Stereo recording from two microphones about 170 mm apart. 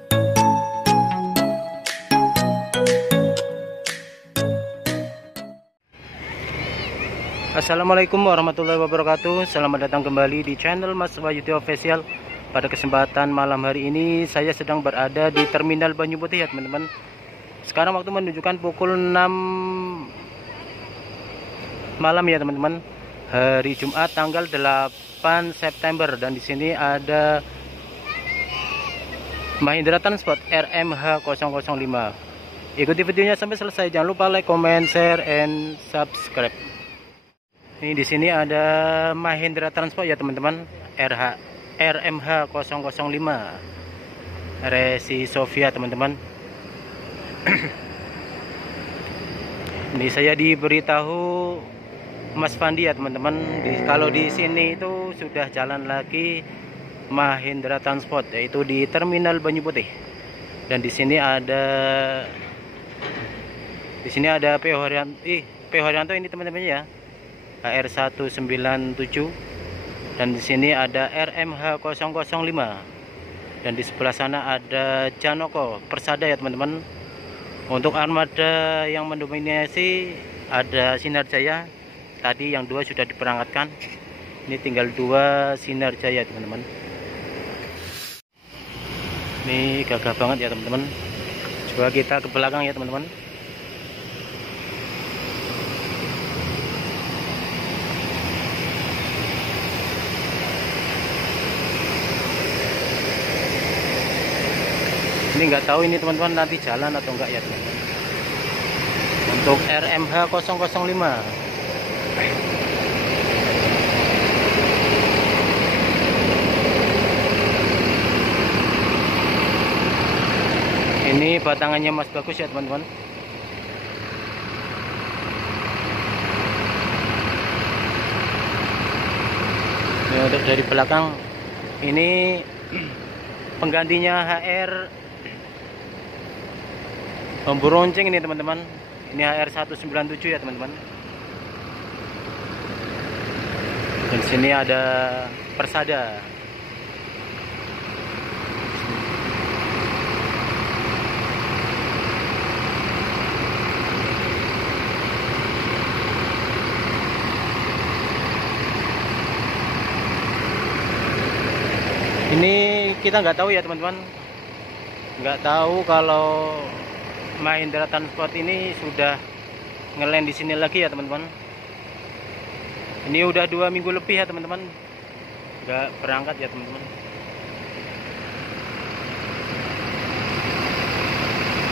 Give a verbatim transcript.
Assalamualaikum warahmatullahi wabarakatuh. Selamat datang kembali di channel Mas Wahyudi Official. Pada kesempatan malam hari ini saya sedang berada di Terminal Banyu Putih ya teman-teman. Sekarang waktu menunjukkan pukul enam malam ya teman-teman. Hari Jumat tanggal delapan September, dan di sini ada Mahindra Transport R M H nol nol lima. Ikuti videonya sampai selesai. Jangan lupa like, comment, share, and subscribe. Ini di sini ada Mahindra Transport ya teman-teman, R H R M H nol nol lima resi Sofia teman-teman. Ini saya diberitahu Mas Fandi ya teman-teman, kalau di sini itu sudah jalan lagi Mahindra Transport, yaitu di Terminal Banyu Putih. Dan di sini ada di sini ada P O Haryanto, ih P O Haryanto ini teman-teman ya, H R seratus sembilan puluh tujuh. Dan di sini ada R M H nol nol lima. Dan di sebelah sana ada Janoko Persada ya teman-teman. Untuk armada yang mendominasi ada Sinar Jaya. Tadi yang dua sudah diberangkatkan. Ini tinggal dua Sinar Jaya teman-teman. Ini gagah banget ya teman-teman. Coba kita ke belakang ya teman-teman. Ini nggak tahu ini teman-teman nanti jalan atau enggak ya teman-teman. Untuk R M H nol nol lima. Ini batangannya Mas bagus ya teman-teman. Ini untuk dari belakang ini penggantinya H R bambu ronceng ini teman-teman. Ini H R seratus sembilan puluh tujuh ya teman-teman. Dan sini ada Persada. Ini kita nggak tahu ya teman-teman, nggak tahu kalau Mahindra Transport ini sudah ngeland di sini lagi ya teman-teman. Ini udah dua minggu lebih ya teman-teman, nggak berangkat ya teman-teman.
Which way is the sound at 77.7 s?
5° right (ahead or behind).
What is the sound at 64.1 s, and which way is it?
Speech, 10° right (ahead or behind).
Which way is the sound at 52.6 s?
10° right (ahead or behind).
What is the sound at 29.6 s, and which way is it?
Speech, 10° right (ahead or behind).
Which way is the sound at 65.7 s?
Centre (ahead or behind).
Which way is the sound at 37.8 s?
15° right (ahead or behind).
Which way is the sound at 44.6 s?
10° right (ahead or behind).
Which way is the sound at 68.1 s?
10° right (ahead or behind).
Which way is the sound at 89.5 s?
10° right (ahead or behind).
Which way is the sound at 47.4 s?
15° right (ahead or behind).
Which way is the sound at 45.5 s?
10° right (ahead or behind).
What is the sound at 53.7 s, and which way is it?
Music, 20° right (ahead or behind).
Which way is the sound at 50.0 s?
10° right (ahead or behind).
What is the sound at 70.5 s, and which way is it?
Speech, 10° right (ahead or behind).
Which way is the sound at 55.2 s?
10° right (ahead or behind).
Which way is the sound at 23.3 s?
10° right (ahead or behind).